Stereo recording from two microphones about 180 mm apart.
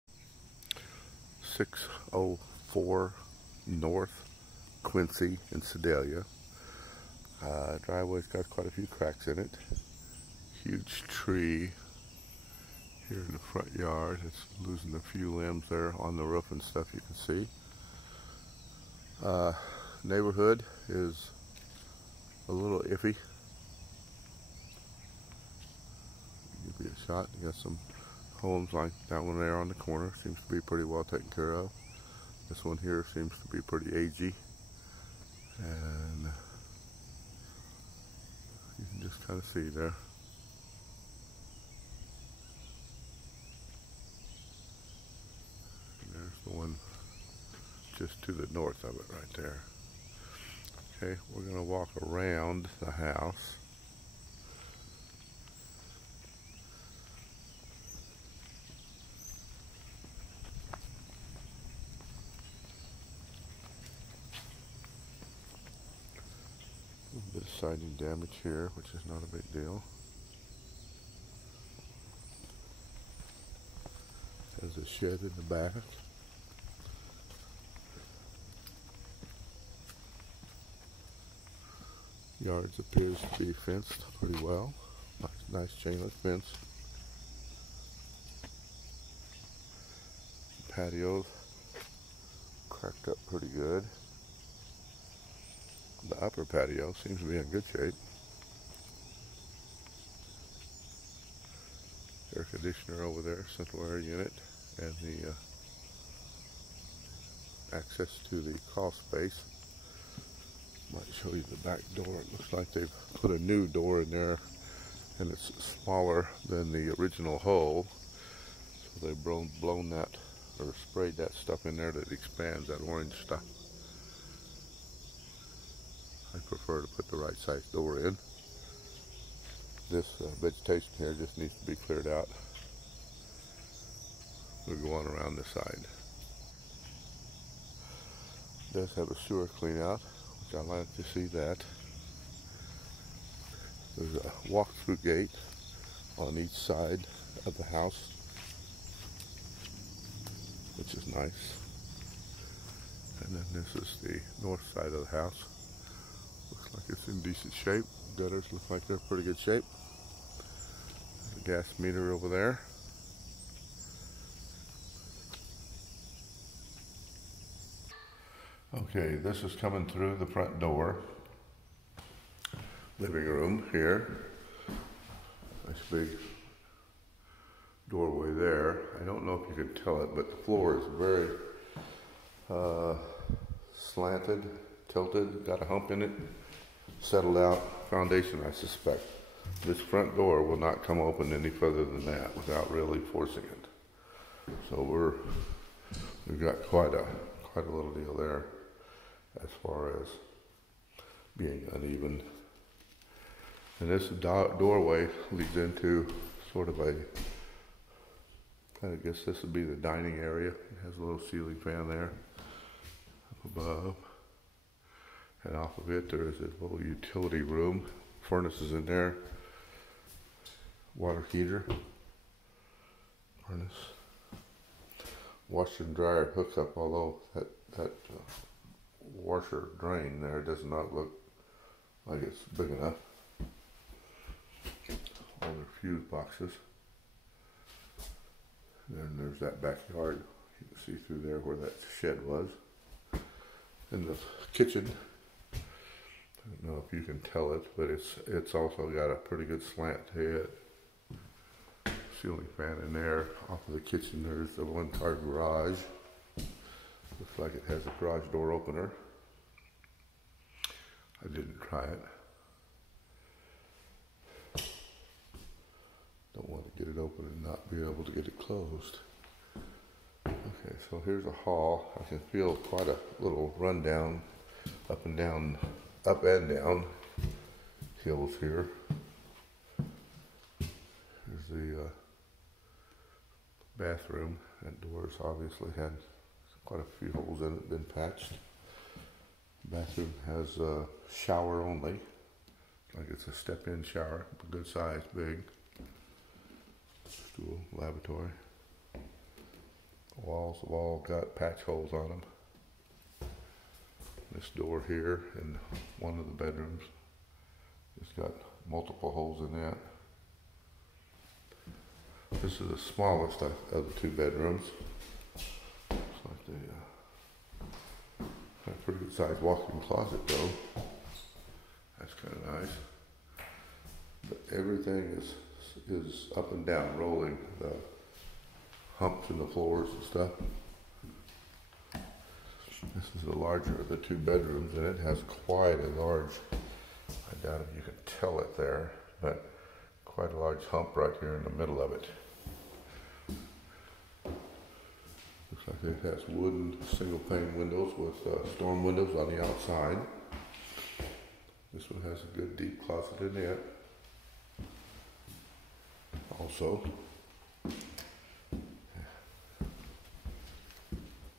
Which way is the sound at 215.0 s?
5° right (ahead or behind).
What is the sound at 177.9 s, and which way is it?
Speech, 10° right (ahead or behind).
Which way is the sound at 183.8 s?
20° right (ahead or behind).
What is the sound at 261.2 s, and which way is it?
Speech, 5° right (ahead or behind).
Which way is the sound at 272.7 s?
25° right (ahead or behind).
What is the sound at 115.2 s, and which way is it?
Cricket, 25° right (ahead or behind).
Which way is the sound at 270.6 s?
15° right (ahead or behind).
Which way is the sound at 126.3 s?
15° right (ahead or behind).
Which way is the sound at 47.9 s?
10° right (ahead or behind).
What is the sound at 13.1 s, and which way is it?
Speech, centre (ahead or behind).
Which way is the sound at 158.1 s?
35° right (ahead or behind).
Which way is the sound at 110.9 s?
30° right (ahead or behind).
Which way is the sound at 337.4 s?
15° right (ahead or behind).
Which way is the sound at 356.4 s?
40° right (ahead or behind).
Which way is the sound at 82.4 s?
35° right (ahead or behind).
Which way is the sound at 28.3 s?
10° right (ahead or behind).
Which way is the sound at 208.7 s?
15° right (ahead or behind).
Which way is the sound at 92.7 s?
20° right (ahead or behind).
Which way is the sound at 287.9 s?
35° right (ahead or behind).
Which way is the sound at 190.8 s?
10° right (ahead or behind).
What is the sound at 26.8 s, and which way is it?
Cricket, 25° right (ahead or behind).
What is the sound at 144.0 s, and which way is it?
Speech, 20° right (ahead or behind).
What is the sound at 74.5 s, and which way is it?
Speech, 30° right (ahead or behind).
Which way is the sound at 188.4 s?
20° left (ahead or behind).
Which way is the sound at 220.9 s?
20° right (ahead or behind).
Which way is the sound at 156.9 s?
10° right (ahead or behind).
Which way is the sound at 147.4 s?
40° right (ahead or behind).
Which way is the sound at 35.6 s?
15° right (ahead or behind).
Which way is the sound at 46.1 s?
10° right (ahead or behind).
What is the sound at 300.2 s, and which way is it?
Speech, 25° right (ahead or behind).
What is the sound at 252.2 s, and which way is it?
Speech, 10° right (ahead or behind).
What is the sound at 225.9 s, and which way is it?
Speech, 25° right (ahead or behind).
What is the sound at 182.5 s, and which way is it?
Mantra, 15° right (ahead or behind).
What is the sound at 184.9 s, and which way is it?
Speech, 10° right (ahead or behind).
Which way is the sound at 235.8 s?
15° right (ahead or behind).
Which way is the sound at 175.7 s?
25° right (ahead or behind).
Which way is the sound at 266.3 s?
25° right (ahead or behind).